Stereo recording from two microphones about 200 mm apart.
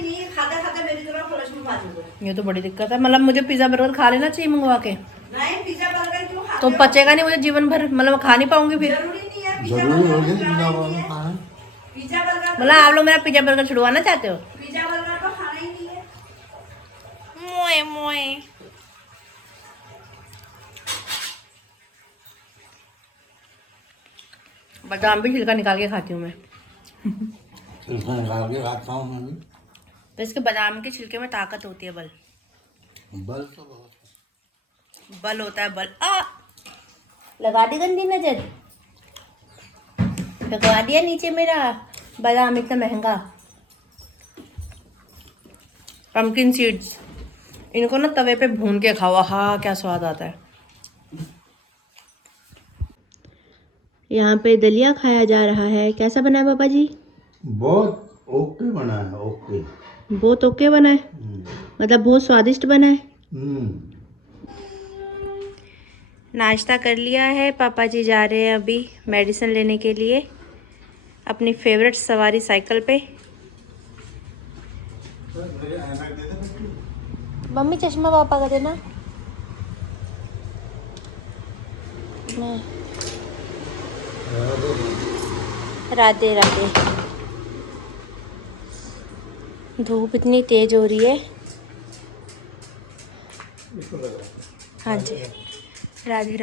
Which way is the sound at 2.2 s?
10° right (ahead or behind).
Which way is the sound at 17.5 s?
Centre (ahead or behind).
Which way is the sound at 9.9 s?
20° right (ahead or behind).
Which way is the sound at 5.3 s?
50° right (ahead or behind).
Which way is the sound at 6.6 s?
5° right (ahead or behind).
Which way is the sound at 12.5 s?
5° right (ahead or behind).